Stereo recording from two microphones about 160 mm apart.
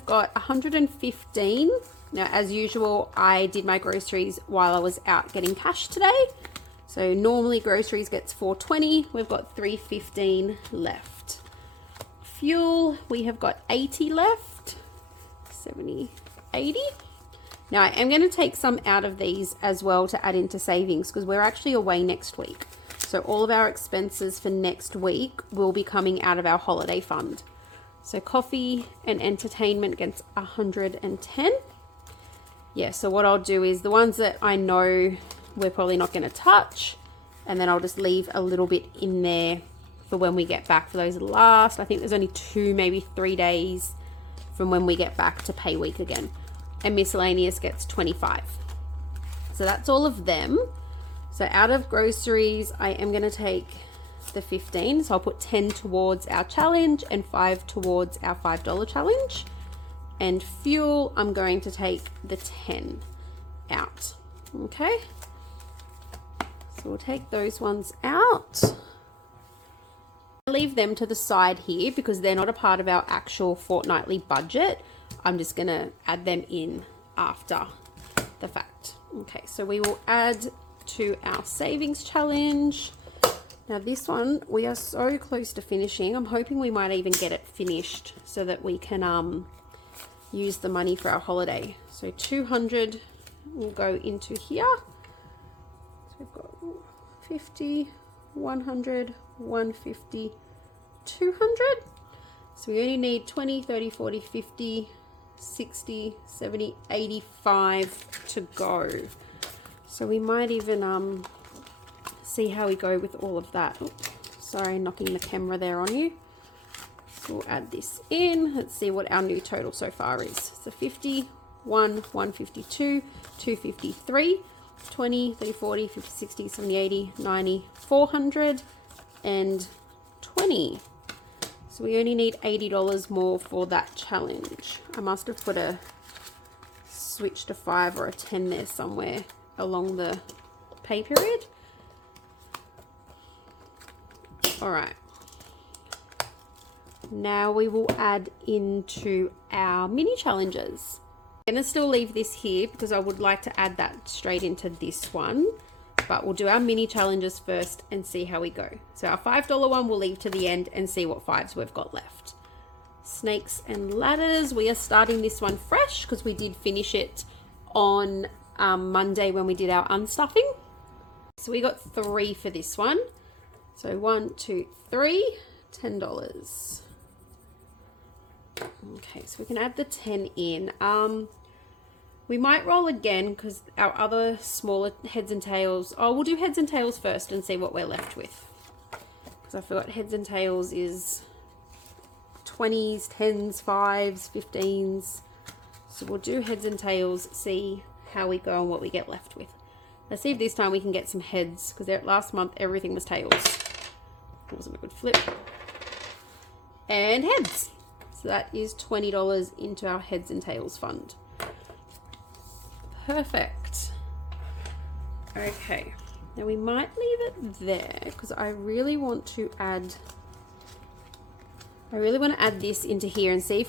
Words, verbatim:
got one hundred fifteen. Now, as usual, I did my groceries while I was out getting cash today. So normally groceries gets four twenty. We've got three fifteen left. Fuel, we have got eighty left. seventy, eighty. Now, I am going to take some out of these as well to add into savings because we're actually away next week. So all of our expenses for next week will be coming out of our holiday fund. So coffee and entertainment gets one hundred ten. Yeah, so what I'll do is the ones that I know we're probably not going to touch, and then I'll just leave a little bit in there for when we get back for those last. I think there's only two, maybe three days from when we get back to pay week again. And miscellaneous gets twenty-five. So that's all of them. So out of groceries, I am going to take the fifteen. So I'll put ten towards our challenge and five towards our five dollar challenge. And fuel, I'm going to take the ten out. Okay. So we'll take those ones out. I'll leave them to the side here because they're not a part of our actual fortnightly budget. I'm just going to add them in after the fact. Okay, so we will add to our savings challenge. Now this one, we are so close to finishing. I'm hoping we might even get it finished so that we can um, use the money for our holiday. So two hundred will go into here. So we've got fifty, one hundred, one fifty, two hundred. So we only need twenty, thirty, forty, fifty, sixty, seventy, eighty-five to go. So we might even um, see how we go with all of that. Oops, sorry, knocking the camera there on you. So we'll add this in. Let's see what our new total so far is. So fifty, one, one fifty-two, two fifty-three, twenty, thirty, forty, fifty, sixty, seventy, eighty, ninety, four hundred, and twenty. So we only need eighty dollars more for that challenge. I must have put a switch to five or a ten there somewhere along the pay period. All right. Now we will add into our mini challenges. I'm going to still leave this here because I would like to add that straight into this one. But we'll do our mini challenges first and see how we go. So our five dollar one we'll leave to the end and see what fives we've got left. Snakes and ladders. We are starting this one fresh because we did finish it on um, Monday when we did our unstuffing. So we got three for this one. So one, two, three, ten dollars. Okay, so we can add the ten in. Um, we might roll again because our other smaller heads and tails. Oh, we'll do heads and tails first and see what we're left with. Because I forgot heads and tails is twenties, tens, fives, fifteens. So we'll do heads and tails, see how we go and what we get left with. Let's see if this time we can get some heads because last month everything was tails. It wasn't a good flip. And heads. So that is twenty dollars into our heads and tails fund. Perfect. Okay. Now we might leave it there because I really want to add, I really want to add this into here and see if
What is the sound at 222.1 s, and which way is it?
A woman's voice, 35° left (ahead or behind).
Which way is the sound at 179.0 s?
35° left (ahead or behind).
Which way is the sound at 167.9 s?
20° left (ahead or behind).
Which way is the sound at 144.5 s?
30° left (ahead or behind).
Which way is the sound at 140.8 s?
40° left (ahead or behind).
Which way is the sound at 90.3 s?
25° left (ahead or behind).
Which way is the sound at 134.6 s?
25° left (ahead or behind).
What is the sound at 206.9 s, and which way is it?
A woman's voice, 35° left (ahead or behind).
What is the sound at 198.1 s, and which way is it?
A woman's voice, 55° left (ahead or behind).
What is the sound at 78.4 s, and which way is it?
A woman's voice, 30° left (ahead or behind).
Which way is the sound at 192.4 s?
20° left (ahead or behind).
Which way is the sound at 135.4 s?
20° left (ahead or behind).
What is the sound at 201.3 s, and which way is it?
A woman's voice, 40° left (ahead or behind).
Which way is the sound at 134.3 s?
Centre (ahead or behind).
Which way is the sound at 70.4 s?
40° left (ahead or behind).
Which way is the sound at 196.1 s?
30° left (ahead or behind).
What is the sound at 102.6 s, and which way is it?
A woman's voice, 35° left (ahead or behind).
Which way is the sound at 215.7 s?
50° left (ahead or behind).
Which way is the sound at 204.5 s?
40° left (ahead or behind).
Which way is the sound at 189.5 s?
35° left (ahead or behind).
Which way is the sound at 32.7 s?
30° left (ahead or behind).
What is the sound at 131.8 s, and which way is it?
Speech, 35° left (ahead or behind).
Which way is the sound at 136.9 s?
20° left (ahead or behind).